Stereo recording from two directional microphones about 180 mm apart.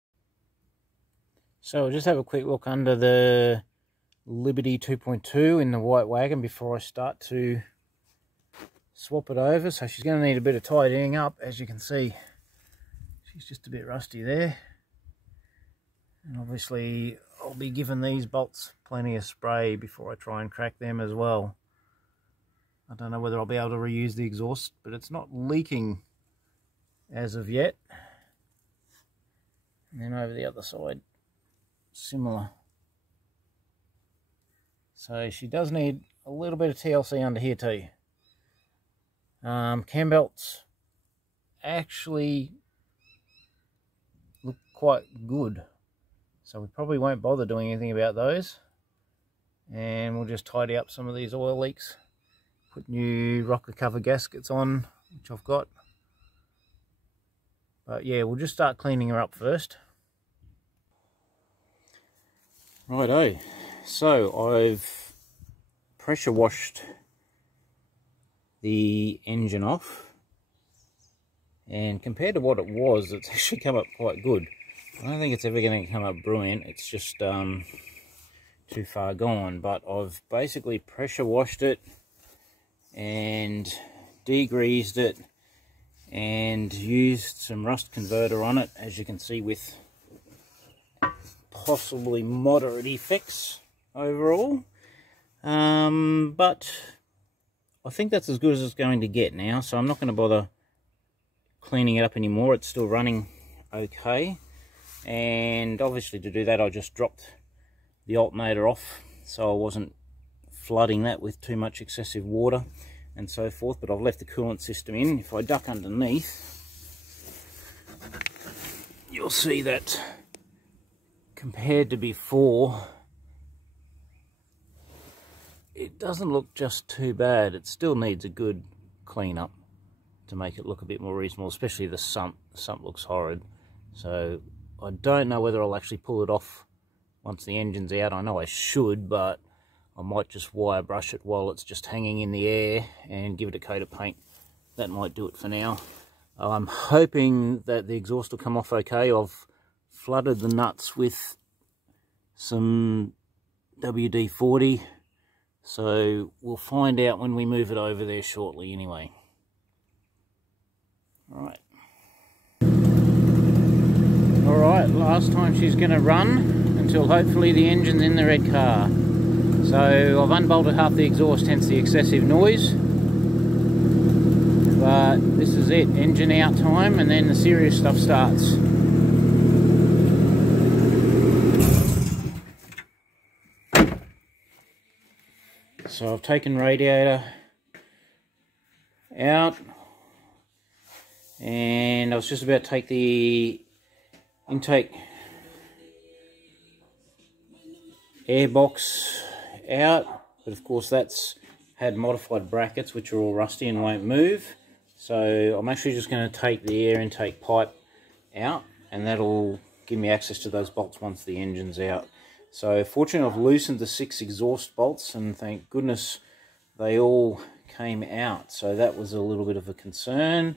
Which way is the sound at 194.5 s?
10° right (ahead or behind).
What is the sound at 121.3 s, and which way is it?
Speech, 10° right (ahead or behind).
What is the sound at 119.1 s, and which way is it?
Speech, centre (ahead or behind).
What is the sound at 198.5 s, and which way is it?
Speech, 15° right (ahead or behind).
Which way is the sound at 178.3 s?
25° right (ahead or behind).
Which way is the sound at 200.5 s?
35° right (ahead or behind).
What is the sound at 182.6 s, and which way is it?
Door, 35° left (ahead or behind).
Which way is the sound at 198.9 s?
15° right (ahead or behind).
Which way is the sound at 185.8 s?
20° right (ahead or behind).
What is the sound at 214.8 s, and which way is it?
Speech, 5° right (ahead or behind).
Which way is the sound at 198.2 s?
15° right (ahead or behind).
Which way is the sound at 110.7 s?
5° left (ahead or behind).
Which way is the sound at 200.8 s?
15° right (ahead or behind).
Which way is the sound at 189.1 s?
20° right (ahead or behind).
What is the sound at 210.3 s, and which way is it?
Speech, 30° right (ahead or behind).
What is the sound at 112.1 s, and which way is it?
Speech, 10° left (ahead or behind).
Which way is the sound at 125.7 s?
15° right (ahead or behind).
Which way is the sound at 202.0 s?
15° right (ahead or behind).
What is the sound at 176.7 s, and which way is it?
Speech, 5° right (ahead or behind).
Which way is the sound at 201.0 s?
35° right (ahead or behind).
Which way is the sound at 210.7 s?
5° right (ahead or behind).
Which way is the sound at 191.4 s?
5° right (ahead or behind).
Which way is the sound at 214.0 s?
25° right (ahead or behind).